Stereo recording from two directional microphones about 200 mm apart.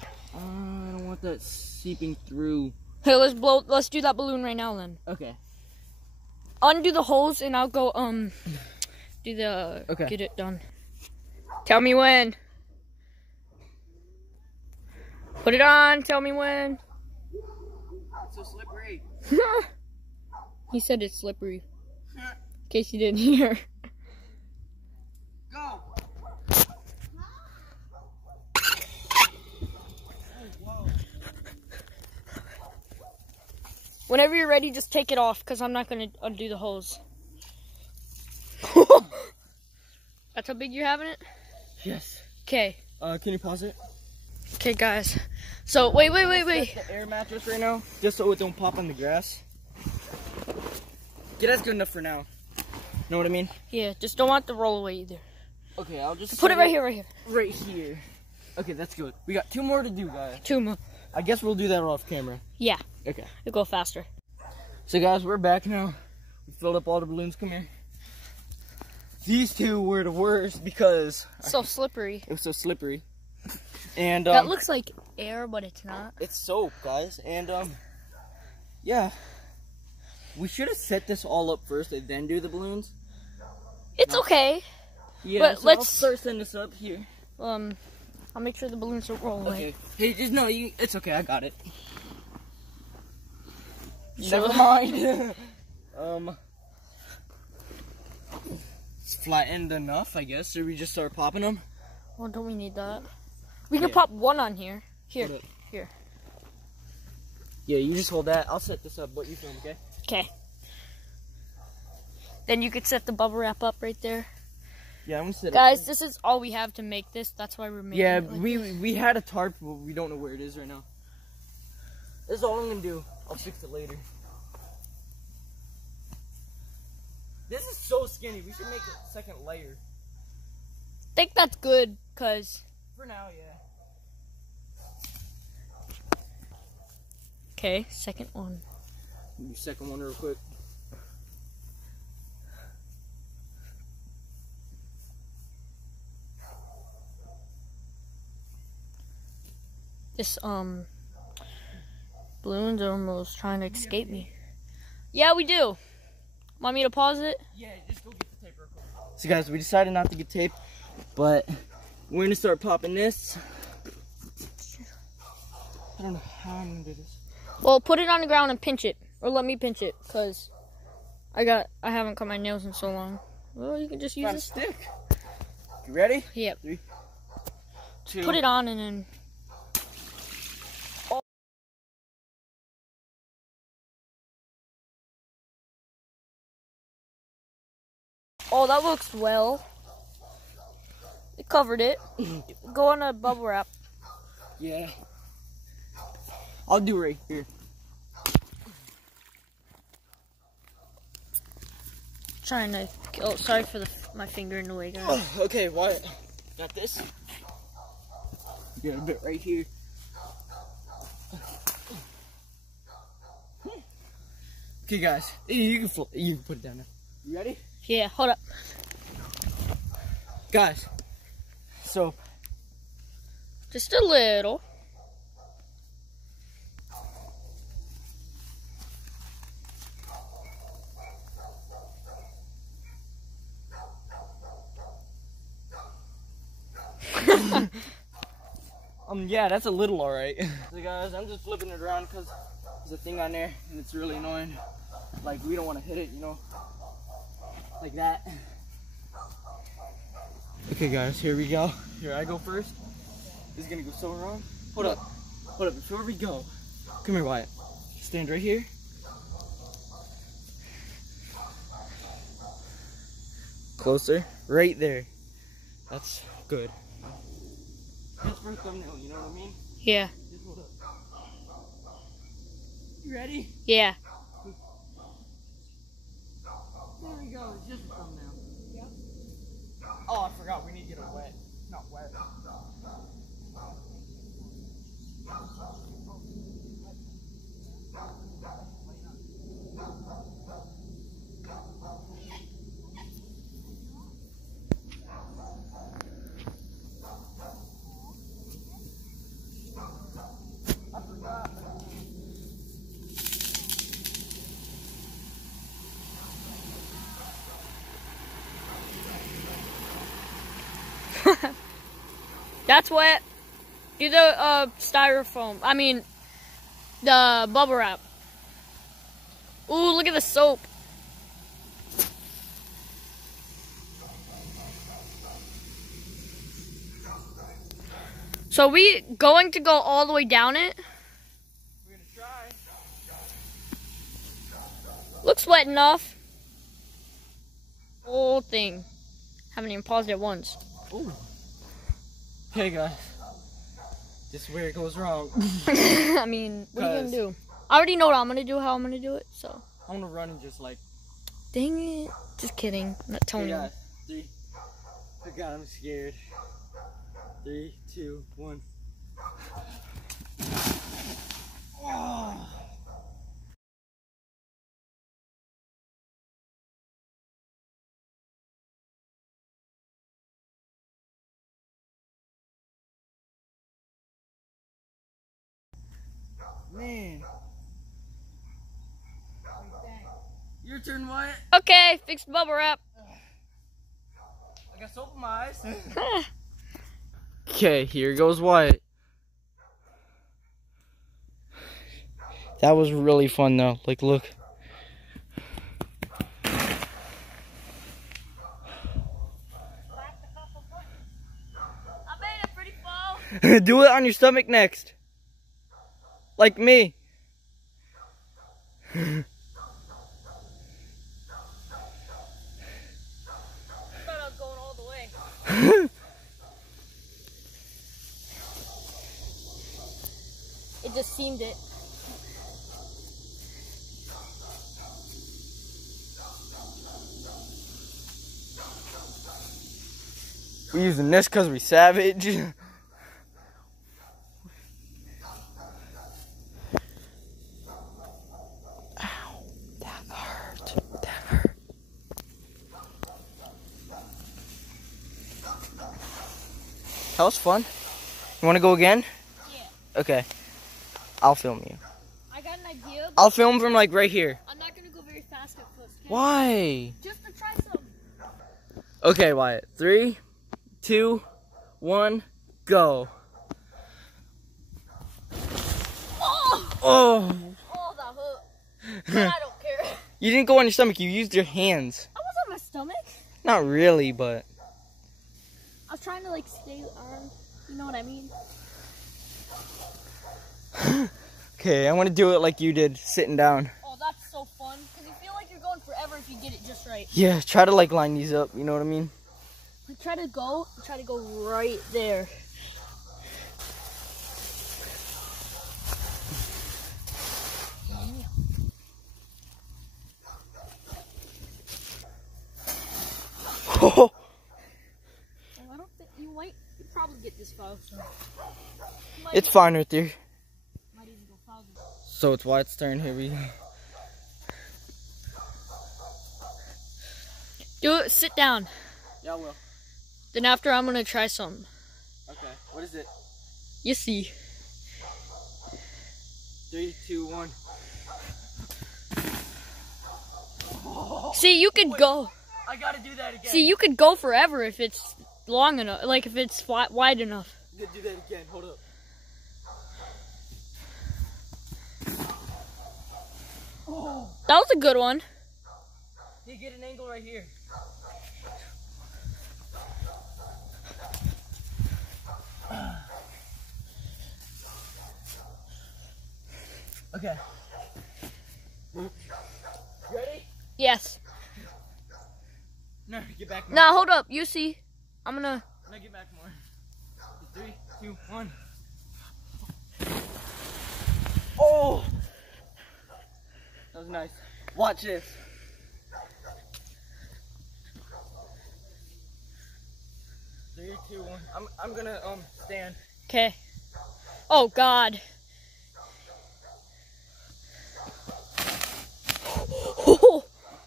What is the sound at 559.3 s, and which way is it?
Bow-wow, 55° left (ahead or behind).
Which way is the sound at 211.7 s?
20° right (ahead or behind).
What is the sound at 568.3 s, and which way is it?
Speech, 5° left (ahead or behind).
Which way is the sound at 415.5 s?
15° left (ahead or behind).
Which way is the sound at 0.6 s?
15° right (ahead or behind).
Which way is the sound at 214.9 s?
55° right (ahead or behind).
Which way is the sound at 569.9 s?
5° left (ahead or behind).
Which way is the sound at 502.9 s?
25° right (ahead or behind).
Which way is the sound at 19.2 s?
25° right (ahead or behind).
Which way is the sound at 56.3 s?
10° right (ahead or behind).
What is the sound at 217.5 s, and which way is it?
Speech, centre (ahead or behind).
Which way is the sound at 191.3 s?
15° right (ahead or behind).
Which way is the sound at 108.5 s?
15° left (ahead or behind).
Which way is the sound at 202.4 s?
15° left (ahead or behind).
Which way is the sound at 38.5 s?
Centre (ahead or behind).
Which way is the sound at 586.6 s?
55° left (ahead or behind).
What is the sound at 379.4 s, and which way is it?
Bow-wow, 55° right (ahead or behind).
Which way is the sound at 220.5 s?
55° right (ahead or behind).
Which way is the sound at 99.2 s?
50° right (ahead or behind).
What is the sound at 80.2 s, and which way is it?
Speech, centre (ahead or behind).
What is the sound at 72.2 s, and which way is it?
Speech, 20° right (ahead or behind).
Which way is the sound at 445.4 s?
30° right (ahead or behind).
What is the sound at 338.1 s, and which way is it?
Speech, 5° left (ahead or behind).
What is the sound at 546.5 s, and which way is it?
A woman's voice, 5° left (ahead or behind).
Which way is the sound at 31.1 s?
10° left (ahead or behind).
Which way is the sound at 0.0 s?
Centre (ahead or behind).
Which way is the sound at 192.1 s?
35° right (ahead or behind).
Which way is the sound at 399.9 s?
55° right (ahead or behind).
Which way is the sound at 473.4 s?
5° right (ahead or behind).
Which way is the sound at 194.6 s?
40° right (ahead or behind).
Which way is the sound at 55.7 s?
25° right (ahead or behind).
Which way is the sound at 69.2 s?
20° right (ahead or behind).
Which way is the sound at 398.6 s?
10° left (ahead or behind).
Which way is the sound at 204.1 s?
10° right (ahead or behind).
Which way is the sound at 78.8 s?
25° right (ahead or behind).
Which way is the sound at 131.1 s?
10° left (ahead or behind).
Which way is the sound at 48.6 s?
45° right (ahead or behind).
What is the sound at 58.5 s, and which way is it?
Speech, 15° right (ahead or behind).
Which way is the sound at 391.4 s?
15° left (ahead or behind).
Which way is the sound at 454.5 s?
40° right (ahead or behind).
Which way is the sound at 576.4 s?
60° left (ahead or behind).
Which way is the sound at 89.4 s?
35° right (ahead or behind).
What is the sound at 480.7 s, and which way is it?
Speech, 5° right (ahead or behind).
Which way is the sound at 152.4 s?
10° right (ahead or behind).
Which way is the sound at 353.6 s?
10° right (ahead or behind).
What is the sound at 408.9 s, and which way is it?
Sneeze, 10° left (ahead or behind).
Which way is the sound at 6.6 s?
5° right (ahead or behind).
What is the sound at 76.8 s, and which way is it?
Speech, 30° right (ahead or behind).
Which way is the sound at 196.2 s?
30° right (ahead or behind).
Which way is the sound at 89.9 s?
50° right (ahead or behind).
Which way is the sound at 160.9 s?
20° right (ahead or behind).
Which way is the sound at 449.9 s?
Centre (ahead or behind).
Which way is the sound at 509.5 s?
10° right (ahead or behind).